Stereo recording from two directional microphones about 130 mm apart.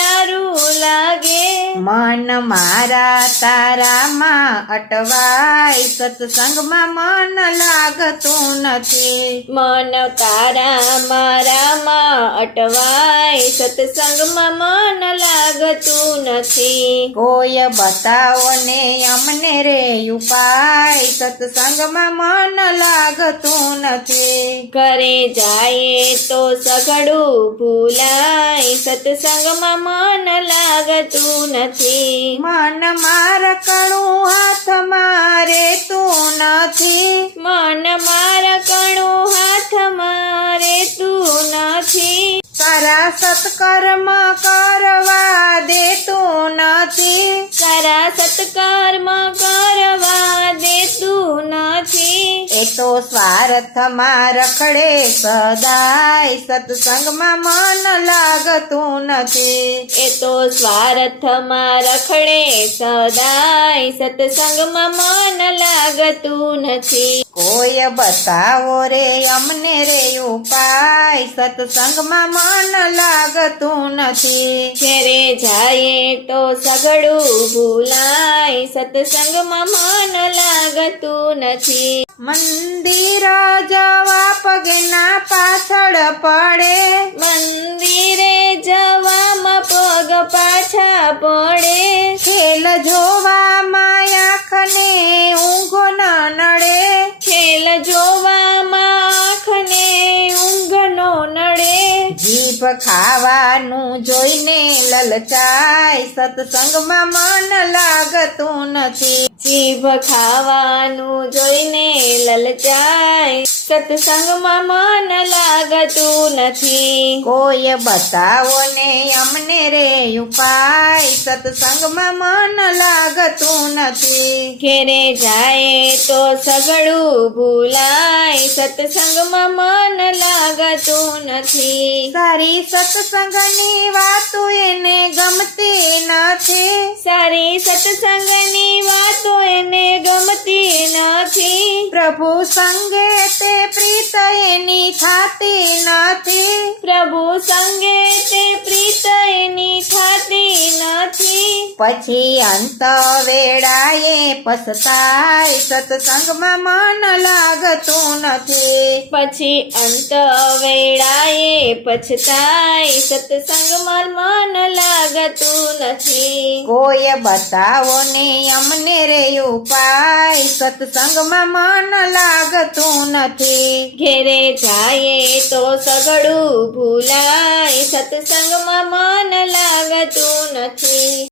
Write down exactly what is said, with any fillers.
સારું લાગે મન મારા તારામાં અટવાય સત્સંગમાં મન લાગતું નથી મન તારા મારામાં અટવાય સત્સંગમાં મન લાગતું નથી કોઈ બતાવો ને અમને રે ઉપાય સત્સંગમાં મન લાગતું નથી ઘરે જાય તો સગડું ભૂલાય સત્સંગમાં મન લાગતું નથી મન મારા કણું હાથ મારે તું નથી મન મારા કણું હાથ મારે તું નથી સારા સત્કર્મ કરવા દેતું નથી સારા સત્કર્મ કરવા દેતું નથી એ તો સ્વાર્થમાં રખડે સદાય સત્સંગમાં મન લાગતું નથી એ તો સ્વાર્થમાં રખડે સદાય સત્સંગમાં મન લાગતું નથી કોઈ બતાવો રે અમને રે ઉપાય સત્સંગમાં મન લાગતું નથી ઘરે જાય તો સગડું ભૂલાય સત્સંગમાં મન લાગતું નથી મંદિર જવા પગના પાછળ પડે મંદિરે જવામાં પગ પાછા પડે ખેલ જોવામાં આંખને ઊંઘ ન નડે ખેલ જોવામાં આંખને ઊંઘ નો નડે જીભ ખાવાનું જોઈને લલચાય સત્સંગમાં મન લાગતું નથી જીભ ખાવાનું જોઈને લલચાય સત્સંગમાં મન લાગતું નથી કોઈ બતાવો ને અમને રે ઉપાય સત્સંગમાં મન લાગતું નથી ઘેરે જાય તો સગડું ભૂલાય સત્સંગમાં મન લાગતું નથી સારી સત્સંગની વાતો એને ગમતી નથી સારી સત્સંગની વાતો એને ગમતી નથી પ્રભુ સંગે તે પ્રીત એની થાતી નથી પ્રભુ સંગે તે પ્રીત એની થાતી નથી પછી અંત વેળાએ પછતાય સત્સંગમાં મન લાગતું નથી પછી અંત વેળાએ પછતાય સત્સંગમાં મન લાગતું નથી કોઈ બતાવો ને અમને રે ઉપાય સત્સંગમાં મન લાગતું નથી ઘેરે જાય તો સગડું ભૂલાય સત્સંગમાં મન લાગતું નથી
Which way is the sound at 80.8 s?
55° left (ahead or behind).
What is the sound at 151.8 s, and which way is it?
Female singing, 30° left (ahead or behind).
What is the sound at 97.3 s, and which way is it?
Child singing, 50° left (ahead or behind).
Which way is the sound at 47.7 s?
50° left (ahead or behind).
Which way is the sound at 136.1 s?
25° left (ahead or behind).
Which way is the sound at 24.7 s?
45° left (ahead or behind).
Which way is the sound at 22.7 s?
30° left (ahead or behind).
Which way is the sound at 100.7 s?
40° left (ahead or behind).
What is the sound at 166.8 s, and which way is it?
A woman's voice, 25° left (ahead or behind).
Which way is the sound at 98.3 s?
45° left (ahead or behind).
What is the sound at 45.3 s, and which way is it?
Female singing, 20° left (ahead or behind).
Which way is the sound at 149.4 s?
40° left (ahead or behind).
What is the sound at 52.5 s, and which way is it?
Music, 25° left (ahead or behind).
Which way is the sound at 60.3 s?
45° left (ahead or behind).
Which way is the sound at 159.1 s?
50° left (ahead or behind).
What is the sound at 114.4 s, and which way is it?
Music, 45° left (ahead or behind).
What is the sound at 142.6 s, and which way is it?
Female singing, 25° left (ahead or behind).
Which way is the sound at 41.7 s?
45° left (ahead or behind).